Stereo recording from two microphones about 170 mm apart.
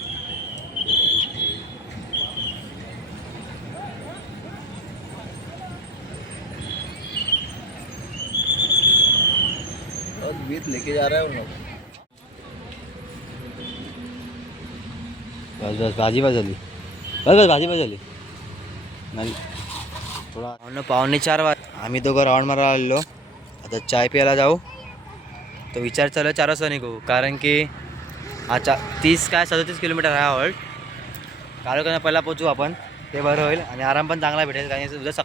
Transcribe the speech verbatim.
बीत लेके जा रहा है उन लोग। बस बस भाजी बजली बस बस भाजी बजली नाही थोडा पावणे चार वाज आम्ही दोघं राऊंड मारायला आलेलो, आता चाय प्यायला जाऊ. तो विचार चालू चार वाजता निघू, कारण की अच्छा तीस काय सदतीस किलोमीटर आहे हॉल्ट. काळोखाने पहिला पोचू आपण, ते बरं होईल आणि आराम पण चांगला भेटेल. कारण उद्या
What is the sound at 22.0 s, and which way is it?
Speech, 45° left (ahead or behind).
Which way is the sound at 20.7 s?
5° left (ahead or behind).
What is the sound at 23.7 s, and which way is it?
Speech, 35° left (ahead or behind).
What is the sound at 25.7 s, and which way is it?
Speech, centre (ahead or behind).